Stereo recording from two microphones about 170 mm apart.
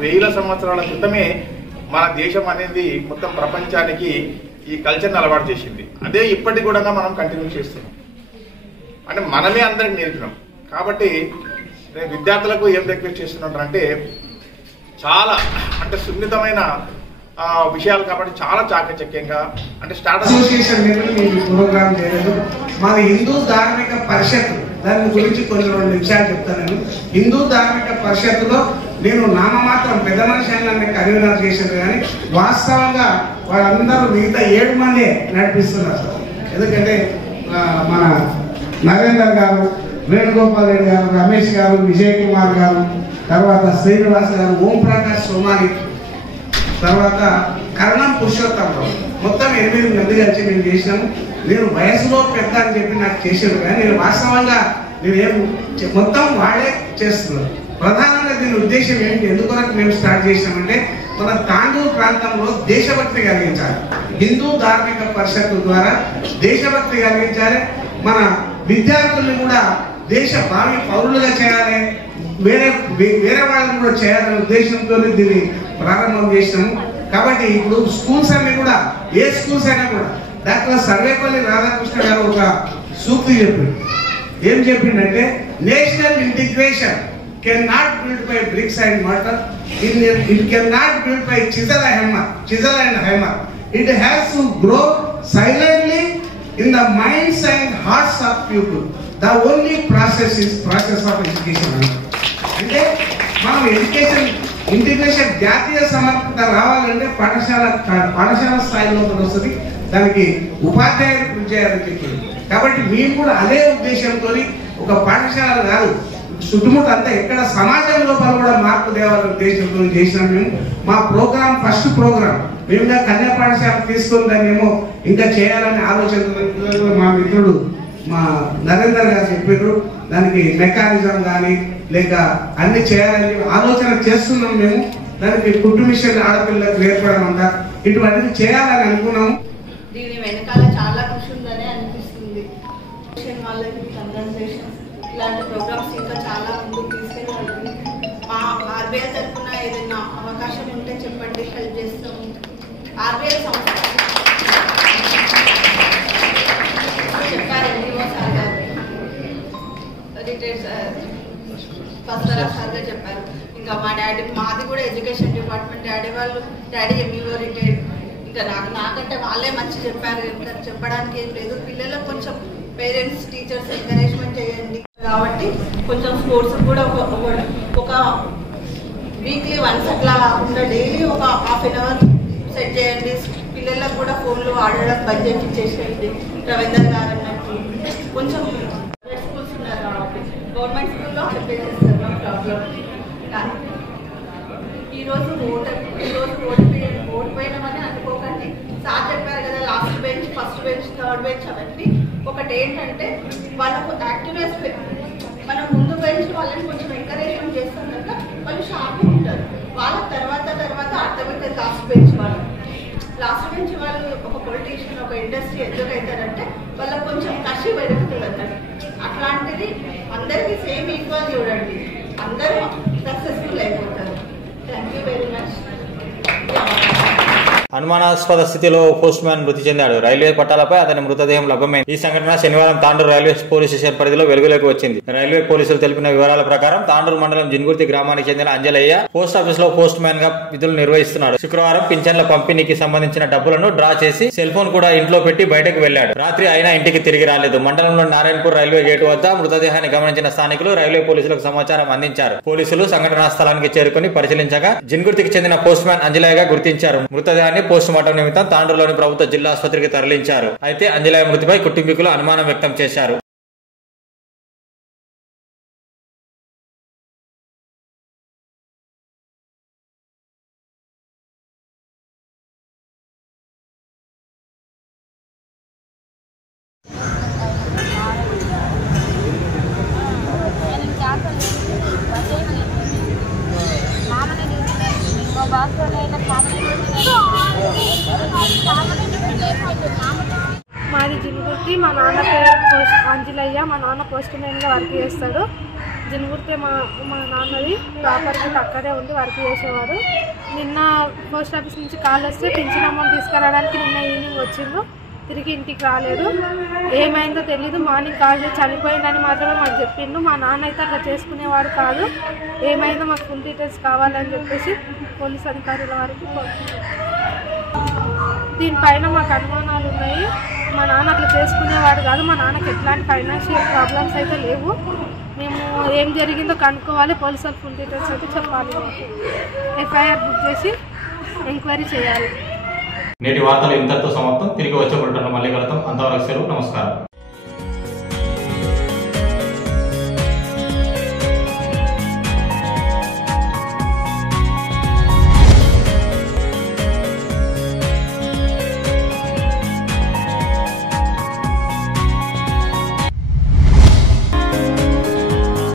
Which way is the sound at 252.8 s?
50° right (ahead or behind).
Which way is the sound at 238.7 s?
55° right (ahead or behind).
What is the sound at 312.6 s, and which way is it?
A woman's voice, 40° right (ahead or behind).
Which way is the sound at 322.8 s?
35° right (ahead or behind).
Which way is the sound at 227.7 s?
45° right (ahead or behind).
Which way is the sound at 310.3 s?
35° right (ahead or behind).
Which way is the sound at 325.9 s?
35° right (ahead or behind).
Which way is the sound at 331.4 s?
40° right (ahead or behind).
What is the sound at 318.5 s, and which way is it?
A woman's voice, 30° right (ahead or behind).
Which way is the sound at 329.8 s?
40° right (ahead or behind).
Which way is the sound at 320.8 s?
35° right (ahead or behind).